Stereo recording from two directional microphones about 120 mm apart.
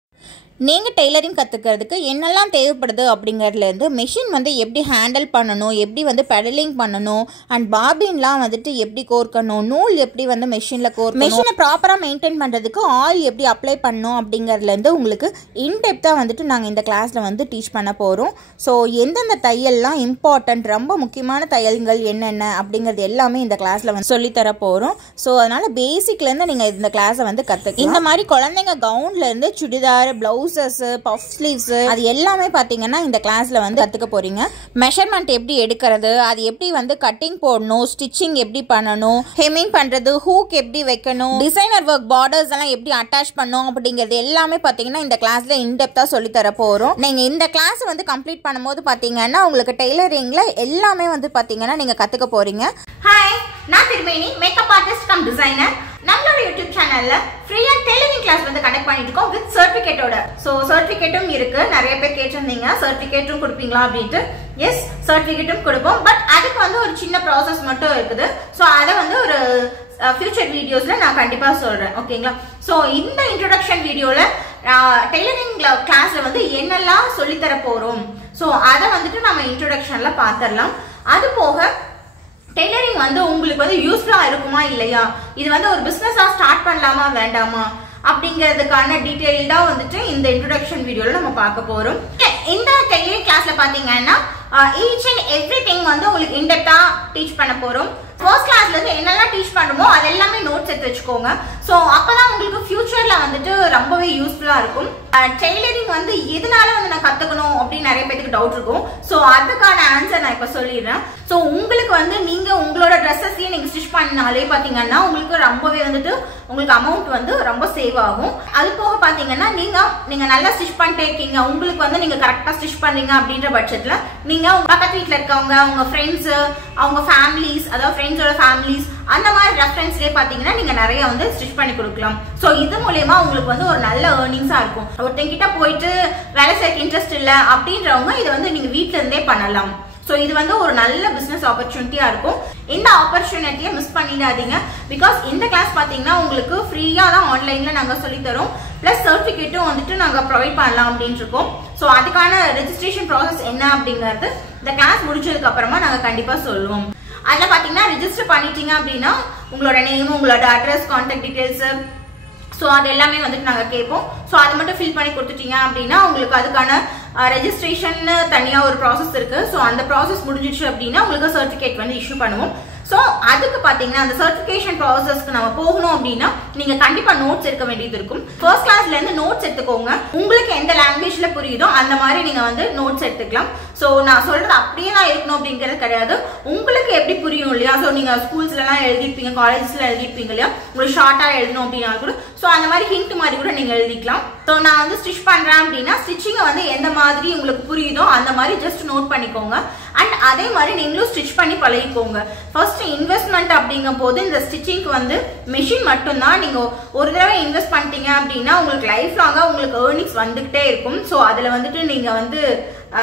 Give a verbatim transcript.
நீங்கள் டெய்லரிங் கற்றுக்கிறதுக்கு என்னெல்லாம் தேவைப்படுது அப்படிங்கிறதுலேருந்து மிஷின் வந்து எப்படி ஹேண்டில் பண்ணணும், எப்படி வந்து பெடலிங் பண்ணணும், அண்ட் பாபின்லாம் வந்துட்டு எப்படி கோர்க்கணும், நூல் எப்படி வந்து மிஷினில் கோர்க்கணும், மிஷினை ப்ராப்பராக மெயின்டைன் பண்ணுறதுக்கு ஆயில் எப்படி அப்ளை பண்ணணும் அப்படிங்கிறதுலேருந்து உங்களுக்கு இன்டெப்த்தாக வந்துட்டு நாங்கள் இந்த கிளாஸில் வந்து டீச் பண்ண போகிறோம். ஸோ எந்தெந்த தையல்லாம் இம்பார்ட்டன்ட், ரொம்ப முக்கியமான தையல்கள் என்னென்ன அப்படிங்கிறது எல்லாமே இந்த கிளாஸில் வந்து சொல்லித்தர போகிறோம். ஸோ அதனால் பேசிக்லேருந்து நீங்கள் இந்த கிளாஸை வந்து கற்றுக்கலாம். இந்த மாதிரி குழந்தைங்க கவுன்லேருந்து சுடிதார், ப்ளவுஸ், பஃப் ஸ்லீவ்ஸ், அது எல்லாமே பார்த்தீங்கன்னா இந்த கிளாஸ்ல வந்து கற்றுக்க போறீங்க. மெஷர்மெண்ட் எப்படி எடுக்கிறது, அது எப்படி வந்து கட்டிங் போடணும், ஸ்டிச்சிங் எப்படி பண்ணணும், ஹெம்மிங் பண்றது, ஹூக் எப்படி வைக்கணும், டிசைனர் ஒர்க் பார்டர்ஸ் எல்லாம் எப்படி அட்டாச் பண்ணணும் அப்படிங்கிறது எல்லாமே பார்த்தீங்கன்னா இந்த கிளாஸ்ல இன்டெப்தா சொல்லி தர போறோம். நீங்க இந்த கிளாஸ் வந்து கம்ப்ளீட் பண்ணும்போது பார்த்தீங்கன்னா உங்களுக்கு டெய்லரிங்ல எல்லாமே வந்து பார்த்தீங்கன்னா நீங்க கற்றுக்க போறீங்க. ஹாய், நான் திருமேனி, மேக்கப் ஆர்டிஸ்ட் கம் டிசைனர். நம்மளோட யூடியூப் சேனல்ல ஃப்ரீயா டெய்லரிங் கிளாஸ் வந்து கண்டக்ட் பண்ணிட்டு இருக்கோம் வித் சர்டிபிகேட்டோட. சோ சர்டிபிகேட்டும் இருக்கு. நிறைய பேர் கேட்டிருந்தீங்க சர்டிபிகேட்டும் கொடுப்பீங்களா அப்படின்ட்டு. எஸ், சர்டிபிகேட்டும் கொடுப்போம். பட் அதுக்கு வந்து ஒரு சின்ன ப்ராசஸ் மட்டும் இருக்குது. சோ அதை வந்து ஒரு ஃபியூச்சர் வீடியோஸ்ல நான் கண்டிப்பா சொல்றேன். ஓகேங்களா? சோ இந்த இன்ட்ரோடக்ஷன் வீடியோல டெய்லரிங் கிளாஸ்ல வந்து என்னெல்லாம் சொல்லி தர போறோம், சோ அதை வந்துட்டு நம்ம இன்ட்ரோடக்ஷன்ல பாத்திரலாம். அது போக டெய்லரிங் வந்து உங்களுக்கு வந்து யூஸ்ஃபுல்லா இருக்குமா இல்லையா, இது வந்து ஒரு பிசினஸா ஸ்டார்ட் பண்ணலாமா வேண்டாமா அப்படிங்கிறதுக்கான டீடைல் தான் வந்துட்டு இந்த இன்ட்ரோடக்ஷன் வீடியோல நம்ம பார்க்க போறோம். இந்த டெய்லரிங் கிளாஸ்ல பாத்தீங்கன்னா ஈச் அண்ட் எவ்ரிதிங் வந்து உங்களுக்கு இன்டெப்தா டீச் பண்ண போறோம். ஃபர்ஸ்ட் கிளாஸ்ல இருந்து என்னெல்லாம் டீச் பண்ணுமோ அது எல்லாமே நோட்ஸ் எடுத்து வச்சுக்கோங்க. ஸோ அப்பதான் உங்களுக்கு ஃபியூச்சர்ல வந்துட்டு ரொம்பவே யூஸ்ஃபுல்லா இருக்கும். டெய்லரிங் வந்து எதனால வந்து நான் கத்துக்கணும் அப்படின்னு நிறைய பேருக்கு டவுட் இருக்கும். ஸோ அதுக்கான ஆன்சர் நான் இப்ப சொல்லிடுறேன். ஸோ உங்களுக்கு வந்து நீங்க உங்களோட ட்ரெஸ்ஸஸையும் நீங்க ஸ்டிச் பண்ணாலே பாத்தீங்கன்னா உங்களுக்கு ரொம்பவே வந்துட்டு உங்களுக்கு அமௌண்ட் வந்து ரொம்ப சேவ் ஆகும். அது போக பாத்தீங்கன்னா நீங்க நீங்க நல்லா ஸ்டிச் பண்ணிட்டே இருக்கீங்க, உங்களுக்கு வந்து நீங்க கரெக்டா ஸ்டிச் பண்றீங்க அப்படின்ற பட்சத்துல நீங்க உங்க பக்கத்து வீட்டுல இருக்கவங்க, உங்க ஃப்ரெண்ட்ஸ், அவங்க ஃபேமிலிஸ், அதாவது ஃப்ரெண்ட்ஸோட ஃபேமிலிஸ், அந்த மாதிரி ரெஃபரன்ஸ்லேயே பாத்தீங்கன்னா நீங்க நிறைய வந்து ஸ்டிச் பண்ணி கொடுக்கலாம். சோ இது மூலமா உங்களுக்கு வந்து ஒரு நல்ல ஏர்னிங்ஸா இருக்கும். ஒருத்தங்கிட்ட போயிட்டு வேலை செய்ய இன்ட்ரெஸ்ட் இல்ல அப்படின்றவங்க இதை வந்து நீங்க வீட்டுல இருந்தே பண்ணலாம். சோ இது வந்து ஒரு நல்ல பிசினஸ் ஆப்பர்ச்சுனிட்டியா இருக்கும். இந்த ஆப்பர்ச்சுனிட்டியை மிஸ் பண்ணிடாதீங்க. பிகாஸ் இந்த கிளாஸ் பாத்தீங்கன்னா உங்களுக்கு ஃப்ரீயா தான் ஆன்லைன்ல நாங்க சொல்லி தரோம். பிளஸ் சர்டிபிகேட்டும் வந்துட்டு நாங்க ப்ரொவைட் பண்ணலாம் அப்படின்னு இருக்கோம். சோ அதுக்கான ரெஜிஸ்ட்ரேஷன் ப்ராசஸ் என்ன அப்படிங்கிறது இந்த கிளாஸ் முடிச்சதுக்கு அப்புறமா நாங்க கண்டிப்பா சொல்லுவோம். அதுல பாத்தீங்கன்னா ரெஜிஸ்டர் பண்ணிட்டீங்க அப்படின்னா உங்களோட நேம், உங்களோட அட்ரஸ், கான்டாக்ட் டீடைல்ஸ், ஸோ அது எல்லாமே வந்துட்டு நாங்கள் கேட்போம். ஸோ அதை மட்டும் ஃபில் பண்ணி கொடுத்துட்டீங்க அப்படின்னா உங்களுக்கு அதுக்கான ரெஜிஸ்ட்ரேஷன் தனியாக ஒரு ப்ராசஸ் இருக்கு. ஸோ அந்த ப்ராசஸ் முடிஞ்சிச்சு அப்படின்னா உங்களுக்கு சர்டிஃபிகேட் வந்து இஷ்யூ பண்ணுவோம். ஸோ அதுக்கு பார்த்தீங்கன்னா அந்த சர்டிஃபிகேஷன் ப்ராசஸ்க்கு நம்ம போகணும் அப்படின்னா நீங்க கண்டிப்பா நோட்ஸ் எடுக்க வேண்டியது இருக்கும். ஃபர்ஸ்ட் கிளாஸ்ல இருந்து நோட்ஸ் எடுத்துக்கோங்க. உங்களுக்கு எந்த லாங்குவேஜ்ல புரியுதோ அந்த மாதிரி நீங்க வந்து நோட்ஸ் எடுத்துக்கலாம். ஸோ நான் சொல்றது அப்படியே தான் இருக்கணும் அப்படிங்கிறது கிடையாது. உங்களுக்கு எப்படி புரியும் இல்லையா? ஸோ நீங்க ஸ்கூல்ஸ்ல எல்லாம் எழுதிருப்பீங்க, காலேஜஸ்ல எழுதிருப்பீங்க இல்லையா? உங்களுக்கு ஷார்ட்டா எழுதணும் அப்படின்னா கூட ஸோ அந்த மாதிரி ஹிண்ட் மாதிரி கூட நீங்க எழுதிக்கலாம். ஸோ நான் வந்து ஸ்டிச் பண்றேன் அப்படின்னா ஸ்டிச்சிங்கை வந்து எந்த மாதிரி உங்களுக்கு புரியுதோ அந்த மாதிரி ஜஸ்ட் நோட் பண்ணிக்கோங்க. அண்ட் அதே மாதிரி நீங்களும் ஸ்டிச் பண்ணி பழகிக்கோங்க. ஃபர்ஸ்ட் இன்வெஸ்ட்மெண்ட் அப்படிங்கும் போது இந்த ஸ்டிச்சிங்க்கு வந்து மெஷின் மட்டும்தான். நீங்க ஒரு தடவை இன்வெஸ்ட் பண்ணிட்டீங்க அப்படின்னா உங்களுக்கு லைஃப் லாங்கா உங்களுக்கு ஏர்னிங்ஸ் வந்துகிட்டே இருக்கும். ஸோ அதுல வந்துட்டு நீங்க வந்து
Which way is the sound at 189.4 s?
15° left (ahead or behind).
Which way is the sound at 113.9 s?
15° left (ahead or behind).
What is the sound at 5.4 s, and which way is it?
A woman's voice, 30° right (ahead or behind).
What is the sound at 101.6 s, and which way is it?
A woman's voice, 15° left (ahead or behind).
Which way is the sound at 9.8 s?
35° right (ahead or behind).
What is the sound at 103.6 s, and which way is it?
A woman's voice, 15° left (ahead or behind).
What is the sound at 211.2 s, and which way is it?
A woman's voice, 15° left (ahead or behind).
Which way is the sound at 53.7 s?
15° left (ahead or behind).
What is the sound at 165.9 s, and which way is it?
A woman's voice, 15° left (ahead or behind).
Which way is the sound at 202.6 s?
15° left (ahead or behind).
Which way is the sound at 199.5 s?
15° left (ahead or behind).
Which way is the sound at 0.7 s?
40° right (ahead or behind).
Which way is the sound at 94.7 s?
15° left (ahead or behind).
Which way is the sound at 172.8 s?
15° left (ahead or behind).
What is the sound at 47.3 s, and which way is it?
Speech, 25° right (ahead or behind).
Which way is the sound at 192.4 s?
15° left (ahead or behind).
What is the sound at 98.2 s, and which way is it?
A woman's voice, 15° left (ahead or behind).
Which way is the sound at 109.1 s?
15° left (ahead or behind).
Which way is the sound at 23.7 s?
30° right (ahead or behind).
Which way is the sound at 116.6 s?
15° left (ahead or behind).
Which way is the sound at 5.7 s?
45° right (ahead or behind).